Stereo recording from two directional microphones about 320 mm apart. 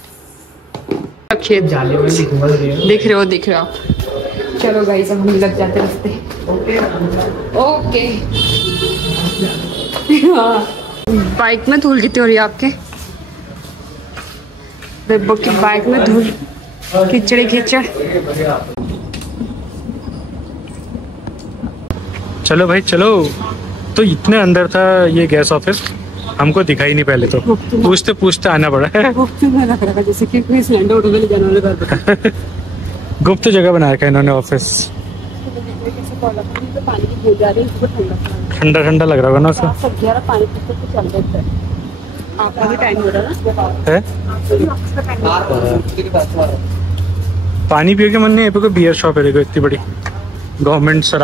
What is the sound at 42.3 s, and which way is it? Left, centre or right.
Speech, right.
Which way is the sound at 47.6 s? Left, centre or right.
Centre.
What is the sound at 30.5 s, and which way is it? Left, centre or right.
Speech, centre.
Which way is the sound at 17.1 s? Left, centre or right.
Centre.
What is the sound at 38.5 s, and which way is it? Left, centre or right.
Speech, centre.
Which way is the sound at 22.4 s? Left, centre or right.
Centre.